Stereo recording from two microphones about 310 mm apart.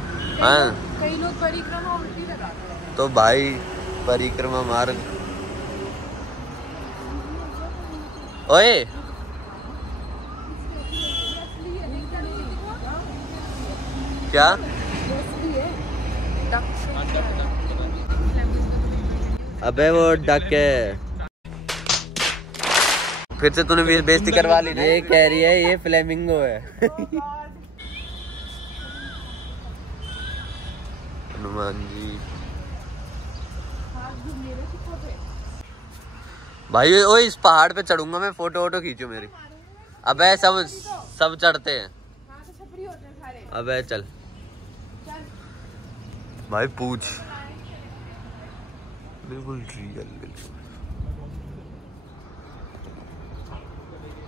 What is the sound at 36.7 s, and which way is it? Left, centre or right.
Speech, centre.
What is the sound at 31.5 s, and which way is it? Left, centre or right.
Speech, centre.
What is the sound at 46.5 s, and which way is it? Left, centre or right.
Speech, centre.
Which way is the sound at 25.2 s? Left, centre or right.
Right.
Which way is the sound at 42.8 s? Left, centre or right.
Centre.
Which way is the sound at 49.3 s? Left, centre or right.
Centre.